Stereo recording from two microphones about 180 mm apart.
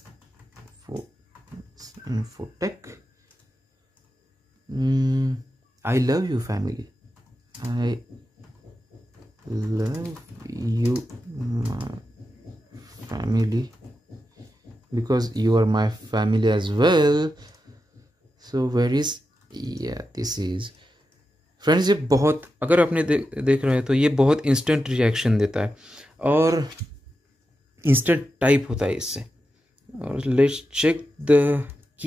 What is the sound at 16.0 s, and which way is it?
Speech, 25° right (ahead or behind).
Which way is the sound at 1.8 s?
20° right (ahead or behind).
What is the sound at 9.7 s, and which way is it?
Pigeon, 20° right (ahead or behind).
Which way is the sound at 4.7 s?
20° right (ahead or behind).